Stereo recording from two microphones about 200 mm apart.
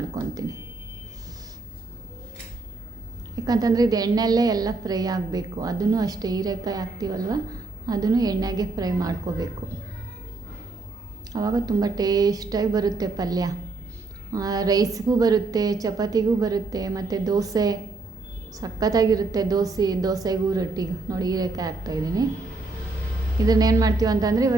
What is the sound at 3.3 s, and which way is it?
A woman's voice, 20° right (ahead or behind).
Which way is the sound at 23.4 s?
20° right (ahead or behind).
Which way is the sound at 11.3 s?
20° right (ahead or behind).